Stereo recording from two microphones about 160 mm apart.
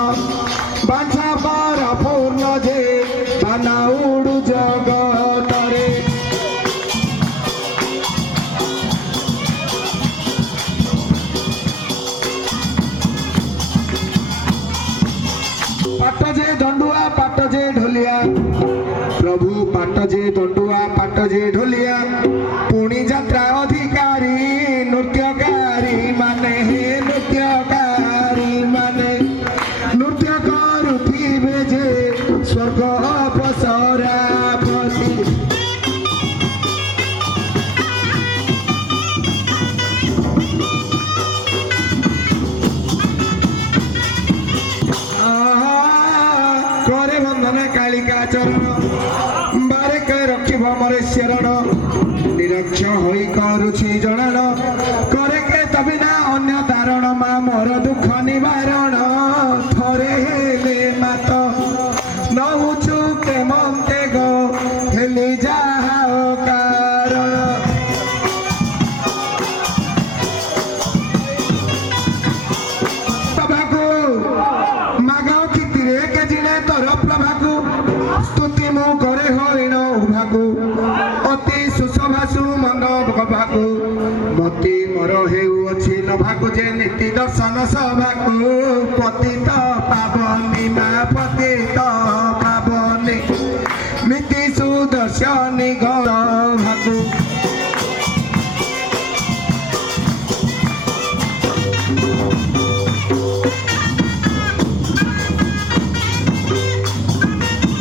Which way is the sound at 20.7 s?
50° left (ahead or behind).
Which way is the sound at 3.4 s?
40° left (ahead or behind).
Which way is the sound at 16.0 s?
45° left (ahead or behind).